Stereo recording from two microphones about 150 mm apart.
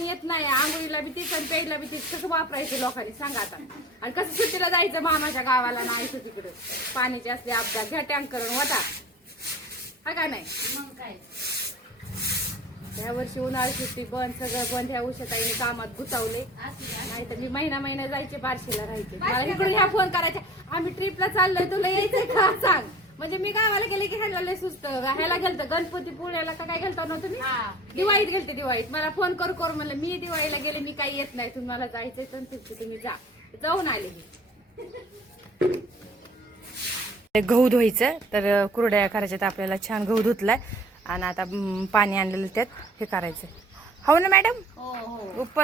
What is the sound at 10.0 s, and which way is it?
A woman's voice, 25° left (ahead or behind).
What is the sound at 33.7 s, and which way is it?
A woman's voice, 25° left (ahead or behind).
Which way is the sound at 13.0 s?
20° left (ahead or behind).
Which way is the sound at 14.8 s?
25° left (ahead or behind).